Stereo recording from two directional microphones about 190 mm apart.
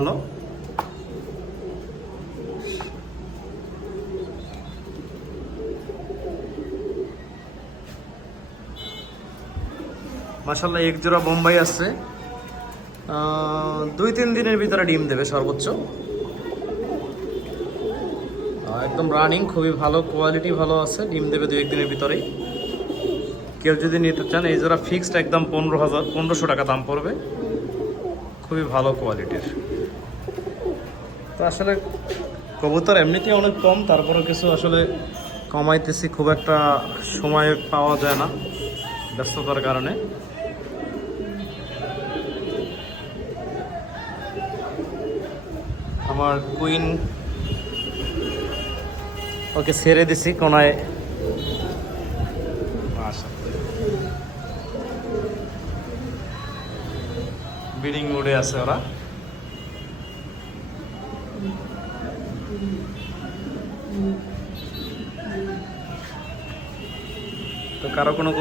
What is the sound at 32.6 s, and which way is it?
Speech, 20° right (ahead or behind).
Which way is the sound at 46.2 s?
Centre (ahead or behind).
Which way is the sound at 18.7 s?
25° right (ahead or behind).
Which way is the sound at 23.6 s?
10° right (ahead or behind).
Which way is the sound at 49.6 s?
25° right (ahead or behind).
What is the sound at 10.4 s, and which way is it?
Speech, 10° right (ahead or behind).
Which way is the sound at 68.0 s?
5° right (ahead or behind).